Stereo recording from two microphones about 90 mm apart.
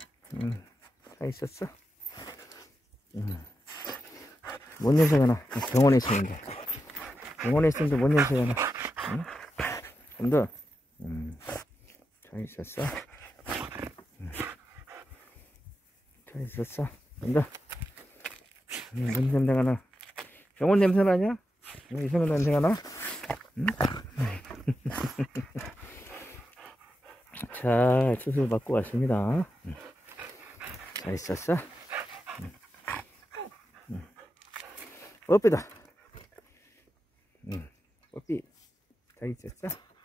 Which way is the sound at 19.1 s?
20° left (ahead or behind).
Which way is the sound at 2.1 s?
45° left (ahead or behind).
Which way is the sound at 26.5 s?
Centre (ahead or behind).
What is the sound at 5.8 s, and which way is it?
Speech, 35° left (ahead or behind).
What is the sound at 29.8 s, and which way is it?
Dog, 20° right (ahead or behind).